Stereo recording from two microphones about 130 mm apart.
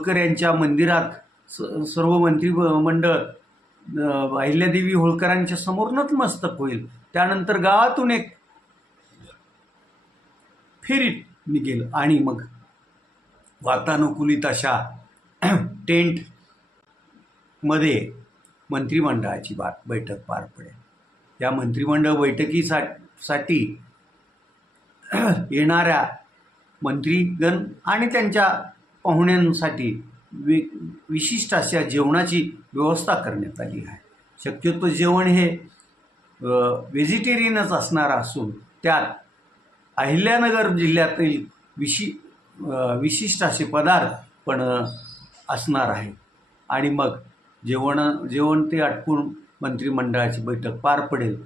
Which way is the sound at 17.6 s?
5° right (ahead or behind).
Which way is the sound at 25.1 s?
15° right (ahead or behind).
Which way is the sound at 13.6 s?
10° right (ahead or behind).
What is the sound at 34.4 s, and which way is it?
Speech, 20° right (ahead or behind).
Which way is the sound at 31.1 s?
15° right (ahead or behind).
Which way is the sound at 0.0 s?
15° right (ahead or behind).